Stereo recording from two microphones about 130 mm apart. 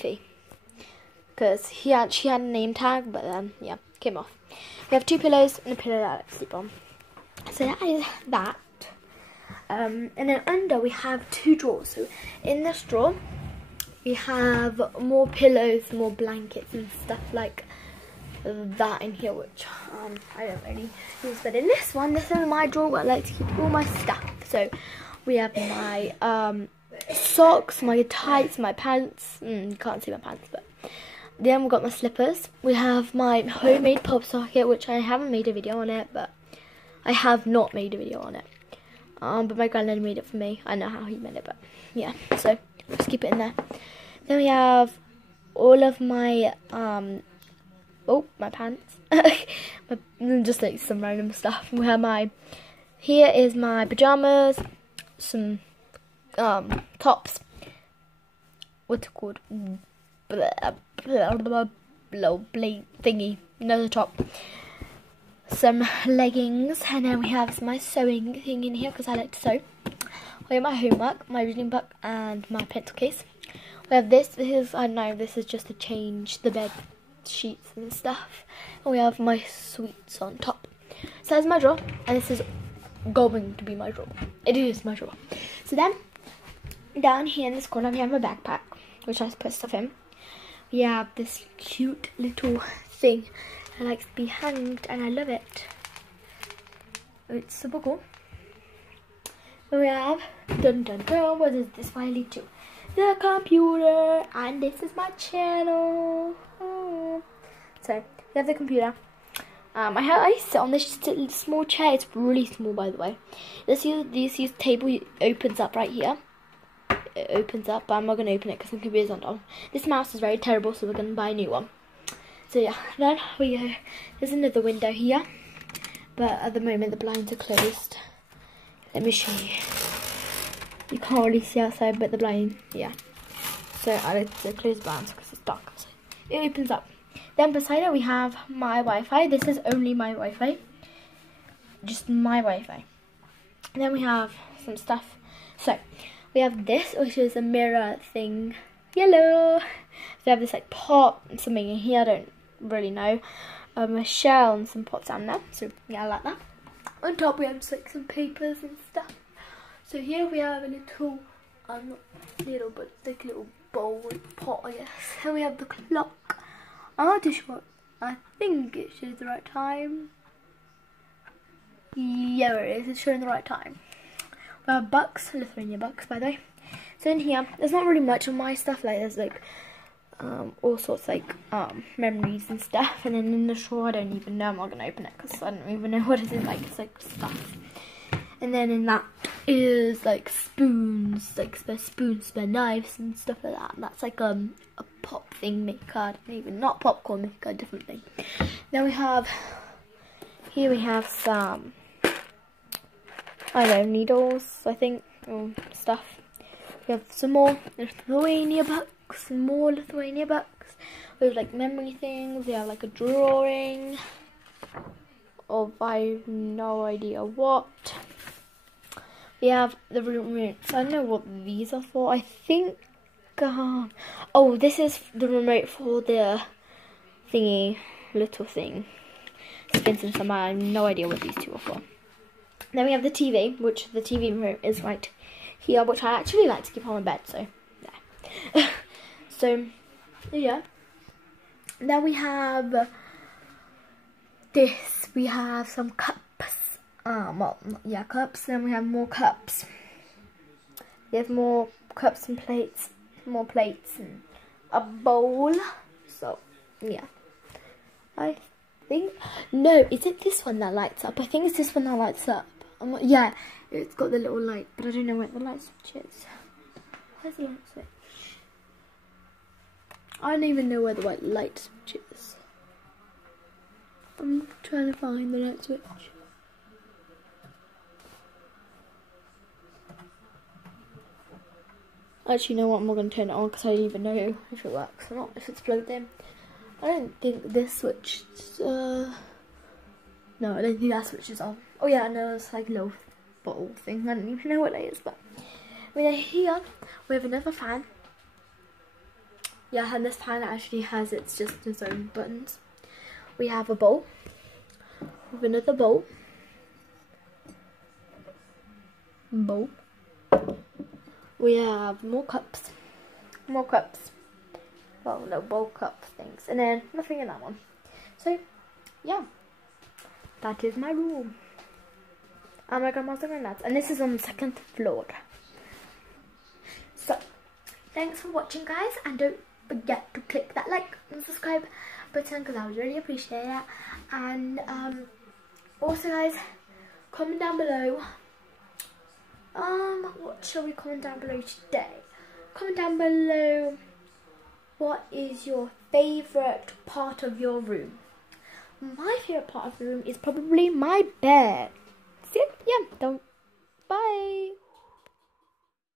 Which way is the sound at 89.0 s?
20° right (ahead or behind).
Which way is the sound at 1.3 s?
5° left (ahead or behind).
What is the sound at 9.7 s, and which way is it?
A woman's voice, 5° right (ahead or behind).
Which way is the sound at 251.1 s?
5° left (ahead or behind).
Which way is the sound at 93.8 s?
10° right (ahead or behind).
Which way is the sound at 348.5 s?
25° left (ahead or behind).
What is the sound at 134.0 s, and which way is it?
Speech, 25° right (ahead or behind).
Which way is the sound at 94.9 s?
10° right (ahead or behind).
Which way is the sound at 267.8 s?
20° right (ahead or behind).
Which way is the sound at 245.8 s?
10° left (ahead or behind).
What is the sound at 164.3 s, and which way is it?
A woman's voice, 15° left (ahead or behind).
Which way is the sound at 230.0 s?
5° right (ahead or behind).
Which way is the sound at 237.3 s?
5° right (ahead or behind).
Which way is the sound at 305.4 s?
35° right (ahead or behind).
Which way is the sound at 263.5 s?
15° left (ahead or behind).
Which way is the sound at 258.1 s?
10° left (ahead or behind).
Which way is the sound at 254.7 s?
15° left (ahead or behind).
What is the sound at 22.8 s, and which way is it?
A woman's voice, 10° right (ahead or behind).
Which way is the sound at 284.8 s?
30° right (ahead or behind).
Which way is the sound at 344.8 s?
20° left (ahead or behind).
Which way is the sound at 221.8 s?
20° right (ahead or behind).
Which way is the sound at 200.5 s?
10° right (ahead or behind).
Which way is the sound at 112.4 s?
Centre (ahead or behind).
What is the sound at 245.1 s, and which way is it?
Speech, 15° left (ahead or behind).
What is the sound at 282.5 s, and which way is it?
Speech, 70° right (ahead or behind).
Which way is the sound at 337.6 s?
15° left (ahead or behind).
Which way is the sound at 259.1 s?
45° left (ahead or behind).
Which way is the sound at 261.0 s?
40° left (ahead or behind).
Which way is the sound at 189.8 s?
Centre (ahead or behind).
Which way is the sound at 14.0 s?
5° left (ahead or behind).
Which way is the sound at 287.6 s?
Centre (ahead or behind).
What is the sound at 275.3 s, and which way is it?
Speech, 85° right.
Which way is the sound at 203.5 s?
15° right (ahead or behind).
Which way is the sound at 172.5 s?
15° right (ahead or behind).